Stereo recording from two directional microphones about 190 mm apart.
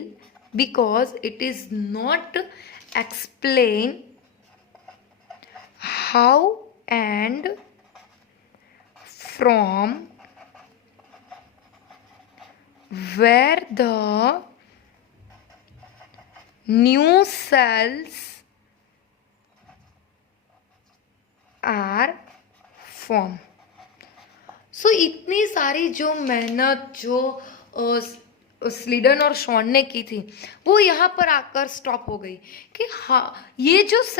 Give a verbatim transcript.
because it is not explain how and from where the new cells are formed. So so, इतनी सारी जो मेहनत जो स्लीडन और शॉन ने की थी वो यहाँ पर आकर स्टॉप हो गई कि हाँ ये जो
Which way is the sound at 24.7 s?
40° left (ahead or behind).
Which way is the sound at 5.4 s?
55° left (ahead or behind).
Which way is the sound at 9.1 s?
60° left (ahead or behind).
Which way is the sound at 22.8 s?
50° left (ahead or behind).